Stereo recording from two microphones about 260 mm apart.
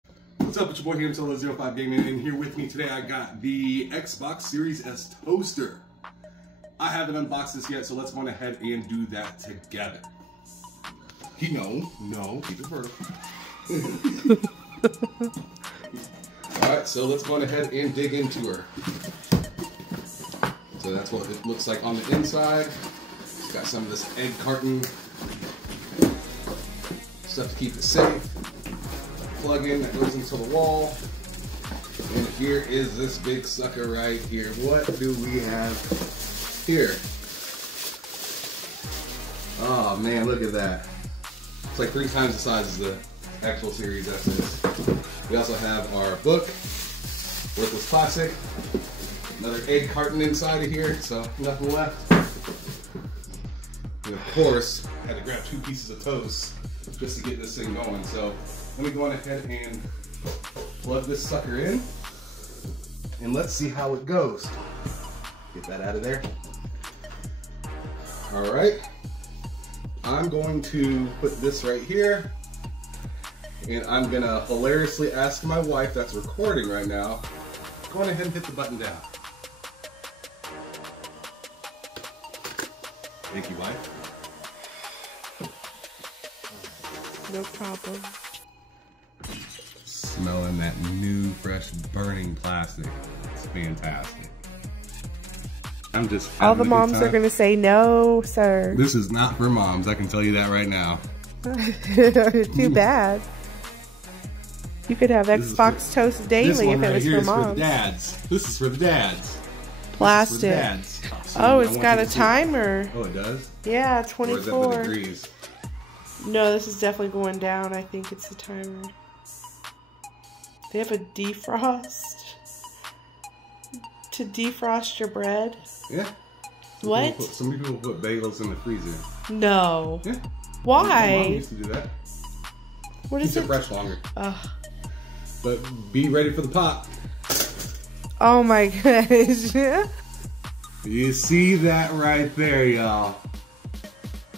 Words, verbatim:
What's up, it's your boy Hamzilla zero five Gaming, and here with me today I got the Xbox Series S toaster. I haven't unboxed this yet, so let's go ahead and do that together. He, no, no, keep it vertical. Alright, so let's go ahead and dig into her. So that's what it looks like on the inside. It's got some of this egg carton stuff to keep it safe. Plug-in that goes into the wall. And here is this big sucker right here. What do we have here? Oh man, look at that. It's like three times the size of the actual Series S is. We also have our book, Worthless Classic. Another egg carton inside of here, so nothing left. And of course, I had to grab two pieces of toast just to get this thing going. So let me go on ahead and plug this sucker in, and let's see how it goes. Get that out of there. All right, I'm going to put this right here, and I'm gonna hilariously ask my wife that's recording right now, go on ahead and hit the button down. Thank you, wife. No problem. Smelling that new, fresh, burning plastic. It's fantastic. I'm just all the moms are gonna say no, sir. This is not for moms. I can tell you that right now. Too bad. You could have this Xbox for, toast daily if it was for moms. For the dads. This is for the dads. Plastic. For the dads. So oh, it's got a timer. Oh, it does? Yeah, twenty-four. Or is that the degrees? No, this is definitely going down. I think it's the timer. They have a defrost to defrost your bread. Yeah. Some what? People put, some people put bagels in the freezer. No. Yeah. Why? My mom used to do that. What is it? Keeps it fresh longer. Ugh. But be ready for the pop. Oh my gosh. You see that right there, y'all.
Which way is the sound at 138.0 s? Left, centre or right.
Centre.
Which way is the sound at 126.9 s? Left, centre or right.
Left.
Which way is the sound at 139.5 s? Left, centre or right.
Centre.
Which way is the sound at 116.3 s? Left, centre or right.
Centre.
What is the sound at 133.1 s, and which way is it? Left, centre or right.
Music, centre.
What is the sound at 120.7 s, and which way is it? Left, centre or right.
Speech, left.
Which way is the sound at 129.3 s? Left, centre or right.
Left.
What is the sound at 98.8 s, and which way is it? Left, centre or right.
Speech, left.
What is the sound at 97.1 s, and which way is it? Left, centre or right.
Speech, centre.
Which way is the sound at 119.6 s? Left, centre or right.
Centre.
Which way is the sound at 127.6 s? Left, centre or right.
Centre.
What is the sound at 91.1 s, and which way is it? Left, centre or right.
Speech, left.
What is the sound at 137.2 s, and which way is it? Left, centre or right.
Music, centre.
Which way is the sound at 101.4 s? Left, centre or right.
Centre.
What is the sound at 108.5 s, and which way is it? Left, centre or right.
Speech, left.